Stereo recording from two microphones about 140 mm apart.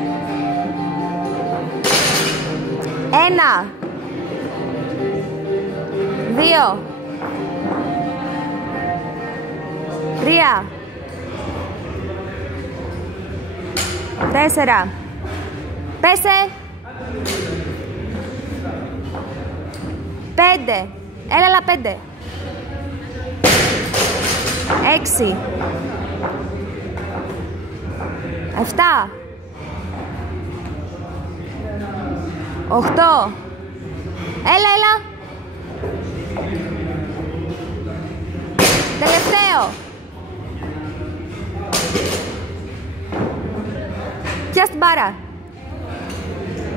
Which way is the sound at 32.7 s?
25° right (ahead or behind).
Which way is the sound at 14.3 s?
15° right (ahead or behind).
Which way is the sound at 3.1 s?
25° right (ahead or behind).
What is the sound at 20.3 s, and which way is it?
A woman's voice, 25° right (ahead or behind).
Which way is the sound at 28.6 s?
25° right (ahead or behind).